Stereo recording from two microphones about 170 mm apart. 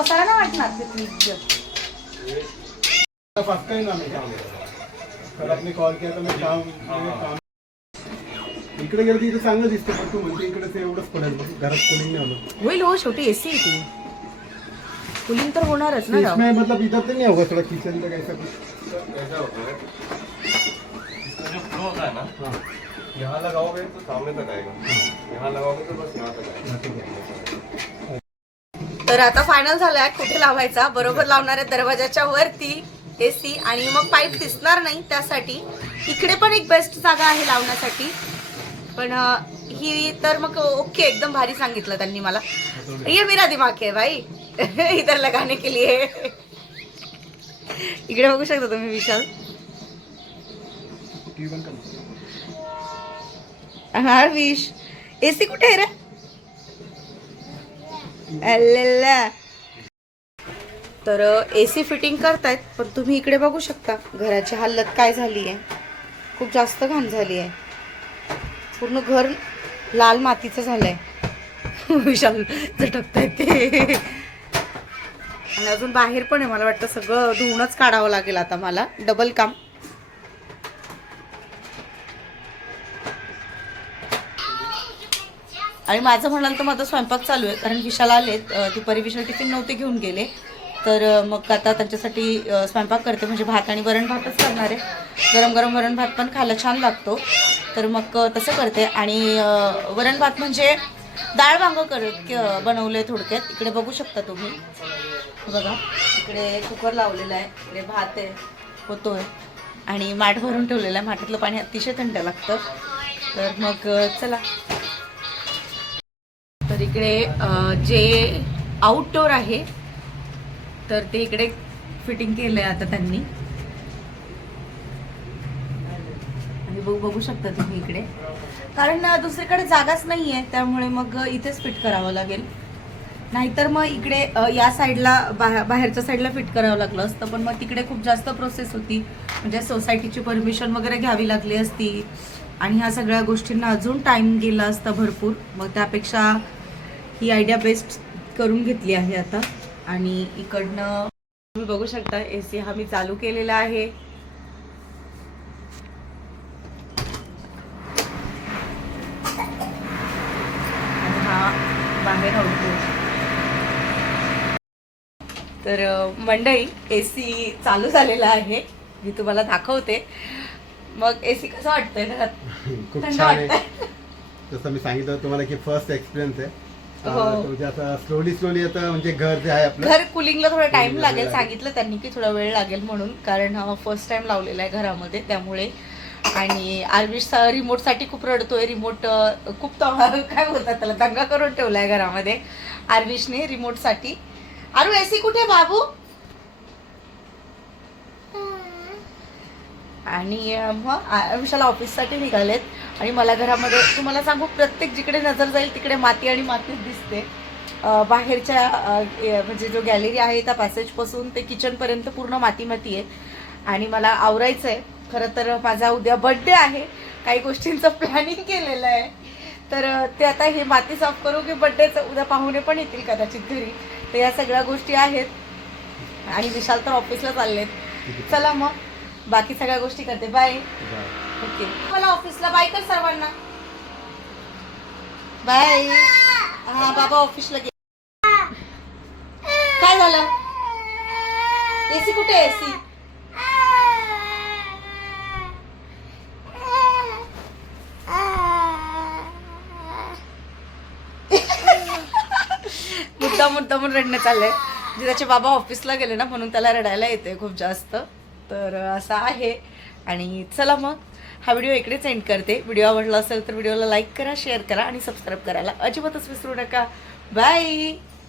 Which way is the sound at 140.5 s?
5° right (ahead or behind).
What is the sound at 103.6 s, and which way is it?
Speech, 15° right (ahead or behind).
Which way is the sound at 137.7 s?
5° left (ahead or behind).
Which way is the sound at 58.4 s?
5° left (ahead or behind).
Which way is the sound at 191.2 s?
10° left (ahead or behind).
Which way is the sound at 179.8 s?
10° left (ahead or behind).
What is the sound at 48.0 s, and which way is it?
Speech, 5° left (ahead or behind).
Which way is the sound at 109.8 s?
5° left (ahead or behind).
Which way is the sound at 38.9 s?
5° left (ahead or behind).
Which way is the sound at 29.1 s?
Centre (ahead or behind).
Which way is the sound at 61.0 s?
Centre (ahead or behind).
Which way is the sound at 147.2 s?
Centre (ahead or behind).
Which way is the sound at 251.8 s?
Centre (ahead or behind).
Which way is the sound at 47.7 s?
15° left (ahead or behind).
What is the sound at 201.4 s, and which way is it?
A woman's voice, 15° left (ahead or behind).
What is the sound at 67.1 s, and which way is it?
Speech, 5° left (ahead or behind).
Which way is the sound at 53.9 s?
5° left (ahead or behind).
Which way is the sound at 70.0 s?
5° left (ahead or behind).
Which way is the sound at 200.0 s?
10° left (ahead or behind).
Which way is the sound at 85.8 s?
5° left (ahead or behind).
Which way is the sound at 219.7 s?
10° left (ahead or behind).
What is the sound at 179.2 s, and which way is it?
Speech, 15° right (ahead or behind).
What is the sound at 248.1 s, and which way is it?
Babbling, 20° right (ahead or behind).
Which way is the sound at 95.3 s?
Centre (ahead or behind).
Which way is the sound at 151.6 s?
Centre (ahead or behind).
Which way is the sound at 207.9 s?
15° left (ahead or behind).